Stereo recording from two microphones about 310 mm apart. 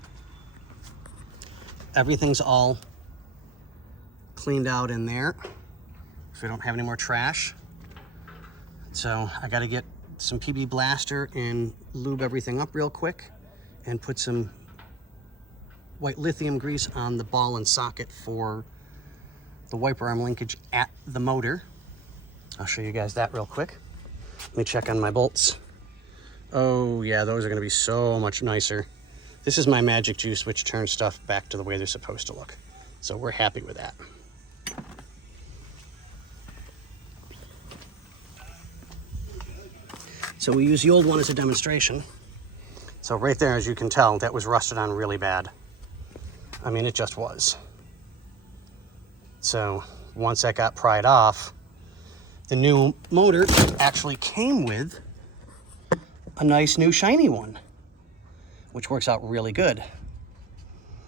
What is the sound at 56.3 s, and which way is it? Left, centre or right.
Speech, right.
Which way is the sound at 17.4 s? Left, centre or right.
Centre.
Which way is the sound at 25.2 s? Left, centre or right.
Centre.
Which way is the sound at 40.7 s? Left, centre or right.
Right.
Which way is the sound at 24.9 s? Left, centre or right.
Right.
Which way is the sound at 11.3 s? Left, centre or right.
Right.